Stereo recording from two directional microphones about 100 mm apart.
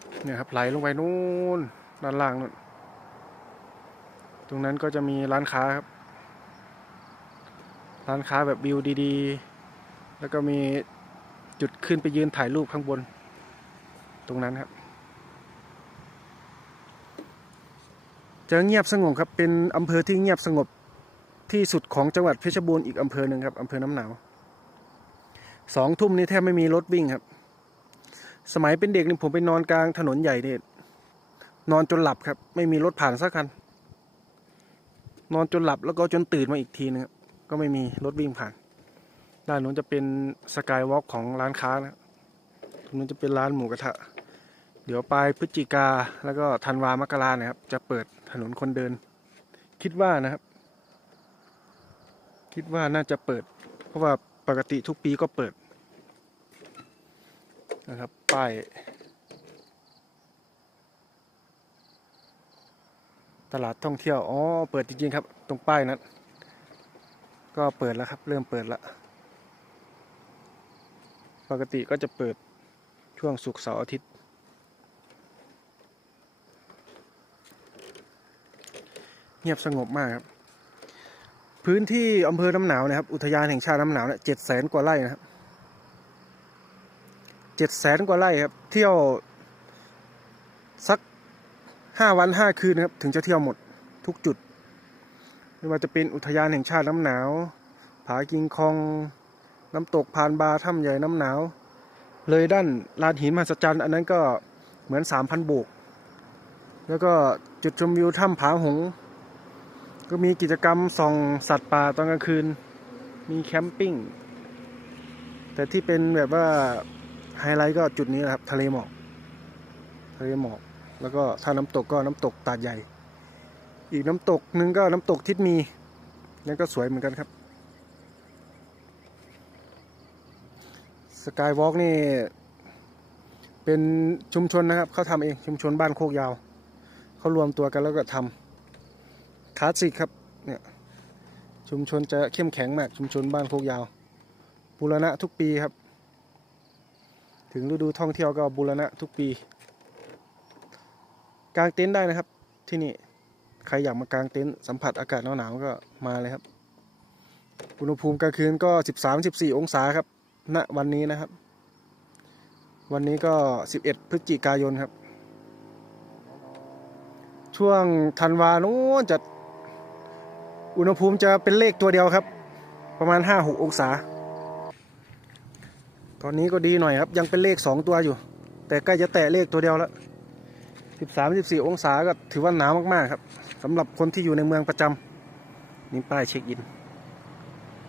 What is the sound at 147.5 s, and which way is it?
Speech, 35° right (ahead or behind).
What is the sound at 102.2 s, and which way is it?
Speech, 5° right (ahead or behind).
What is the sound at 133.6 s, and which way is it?
Speech, 50° right (ahead or behind).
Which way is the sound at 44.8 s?
15° right (ahead or behind).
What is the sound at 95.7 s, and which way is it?
A man's voice, 30° right (ahead or behind).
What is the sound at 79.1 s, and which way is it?
Speech, 25° right (ahead or behind).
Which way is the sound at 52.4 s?
10° right (ahead or behind).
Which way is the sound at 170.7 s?
40° right (ahead or behind).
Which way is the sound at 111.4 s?
20° right (ahead or behind).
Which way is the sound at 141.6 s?
45° right (ahead or behind).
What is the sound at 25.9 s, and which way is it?
Speech, 30° right (ahead or behind).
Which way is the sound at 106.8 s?
35° right (ahead or behind).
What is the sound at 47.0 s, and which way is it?
Speech, 15° right (ahead or behind).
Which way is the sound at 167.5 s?
40° right (ahead or behind).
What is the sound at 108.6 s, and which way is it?
Speech, 50° right (ahead or behind).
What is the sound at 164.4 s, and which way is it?
Speech, 35° right (ahead or behind).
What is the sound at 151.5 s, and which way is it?
Speech, 40° right (ahead or behind).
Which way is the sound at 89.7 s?
25° right (ahead or behind).